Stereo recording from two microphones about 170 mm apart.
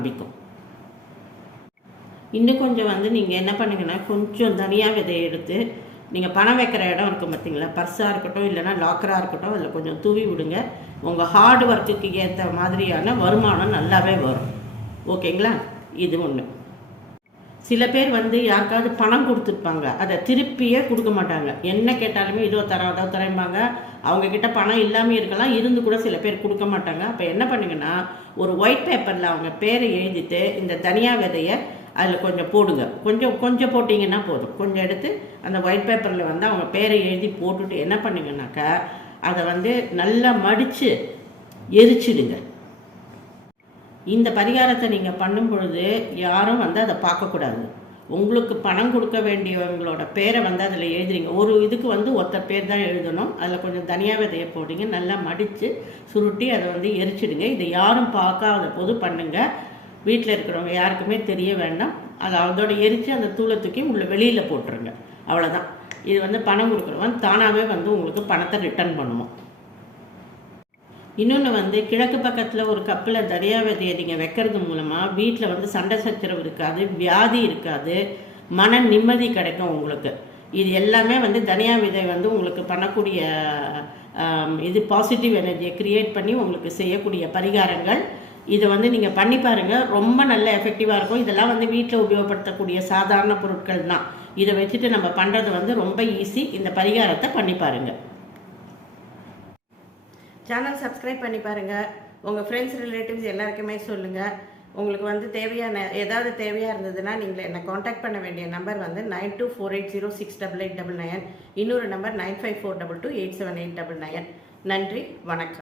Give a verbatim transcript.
பிடிக்கும். இன்னும் கொஞ்சம் வந்து நீங்கள் என்ன பண்ணுங்கன்னா, கொஞ்சம் தனியா விதையை எடுத்து நீங்கள் பணம் வைக்கிற இடம் இருக்கும் பார்த்தீங்களா, பர்ஸாக இருக்கட்டும் இல்லைனா லாக்கராக இருக்கட்டும், அதில் கொஞ்சம் தூவி விடுங்க. உங்கள் ஹார்ட் ஒர்க்குக்கு ஏற்ற மாதிரியான வருமானம் நல்லாவே வரும். ஓகேங்களா? இது ஒன்று. சில பேர் வந்து யாருக்காவது பணம் கொடுத்துருப்பாங்க, அதை திருப்பியே கொடுக்க மாட்டாங்க. என்ன கேட்டாலுமே இதோ தரேன் அதோ தரேன்பாங்க. அவங்கக்கிட்ட பணம் இல்லாமல் இருக்கலாம், இருந்து கூட சில பேர் கொடுக்க மாட்டாங்க. அப்போ என்ன பண்ணுங்கன்னா, ஒரு ஒயிட் பேப்பரில் அவங்க பேரை எழுதிட்டு இந்த தனியா விதையை அதில் கொஞ்சம் போடுங்க. கொஞ்சம் கொஞ்சம் போட்டிங்கன்னா போதும். கொஞ்சம் எடுத்து அந்த ஒயிட் பேப்பரில் வந்து அவங்க பேரை எழுதி போட்டுட்டு என்ன பண்ணுங்கன்னாக்கா, அதை வந்து நல்லா மடித்து எரிச்சிடுங்க. இந்த பரிகாரத்தை நீங்கள் பண்ணும் பொழுது யாரும் வந்து அதை பார்க்கக்கூடாது. உங்களுக்கு பணம் கொடுக்க வேண்டியவங்களோட பேரை வந்து அதில் எழுதுறீங்க. ஒரு இதுக்கு வந்து ஒருத்தர் பேர் தான் எழுதணும். அதில் கொஞ்சம் தனியா விதையை போடுங்க, நல்லா மடித்து சுருட்டி அதை வந்து எரிச்சிடுங்க. இதை யாரும் பார்க்காத போது பண்ணுங்கள். வீட்டில் இருக்கிறவங்க யாருக்குமே தெரிய வேண்டாம். அதை அதோட எரித்து அந்த தூளை தூக்கி உள்ள வெளியில் போட்டுருங்க. அவ்வளோதான். இது வந்து பணம் கொடுக்குறவன் தானாகவே வந்து உங்களுக்கு பணத்தை ரிட்டர்ன் பண்ணுவோம். இன்னொன்று வந்து கிழக்கு பக்கத்தில் ஒரு கப்பில் தனியா விதையை நீங்கள் வைக்கிறது மூலமாக வீட்டில் வந்து சண்டை சச்சரவு இருக்காது, வியாதி இருக்காது, மன நிம்மதி கிடைக்கும் உங்களுக்கு. இது எல்லாமே வந்து தனியா விதை வந்து உங்களுக்கு பண்ணக்கூடிய இது பாசிட்டிவ் எனர்ஜியை க்ரியேட் பண்ணி உங்களுக்கு செய்யக்கூடிய பரிகாரங்கள். இதை வந்து நீங்கள் பண்ணி பாருங்கள், ரொம்ப நல்ல எஃபெக்டிவாக இருக்கும். இதெல்லாம் வந்து வீட்டில் உபயோகப்படுத்தக்கூடிய சாதாரண பொருட்கள் தான். இதை வச்சுட்டு நம்ம பண்ணுறது வந்து ரொம்ப ஈஸி. இந்த பரிகாரத்தை பண்ணி பாருங்கள். சேனல் சப்ஸ்கிரைப் பண்ணி பாருங்கள். உங்கள் ஃப்ரெண்ட்ஸ் ரிலேட்டிவ்ஸ் எல்லாருக்குமே சொல்லுங்கள். உங்களுக்கு வந்து தேவையான ஏதாவது தேவையாக இருந்ததுன்னா நீங்கள் என்னை காண்டாக்ட் பண்ண வேண்டிய நம்பர் வந்து nine two four eight zero six double eight double nine. இன்னொரு number nine five four double two eight seven eight double nine. நன்றி, வணக்கம்.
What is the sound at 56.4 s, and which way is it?
Speech, 45° left (ahead or behind).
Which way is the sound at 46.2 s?
45° left (ahead or behind).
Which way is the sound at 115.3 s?
5° left (ahead or behind).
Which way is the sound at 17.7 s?
50° left (ahead or behind).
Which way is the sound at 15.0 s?
45° left (ahead or behind).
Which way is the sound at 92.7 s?
45° left (ahead or behind).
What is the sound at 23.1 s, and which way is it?
A woman's voice, 45° left (ahead or behind).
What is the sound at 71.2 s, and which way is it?
Speech, 45° left (ahead or behind).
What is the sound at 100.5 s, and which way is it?
A woman's voice, 5° left (ahead or behind).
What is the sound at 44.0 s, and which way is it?
A woman's voice, 45° left (ahead or behind).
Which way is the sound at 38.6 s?
45° left (ahead or behind).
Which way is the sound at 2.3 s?
45° left (ahead or behind).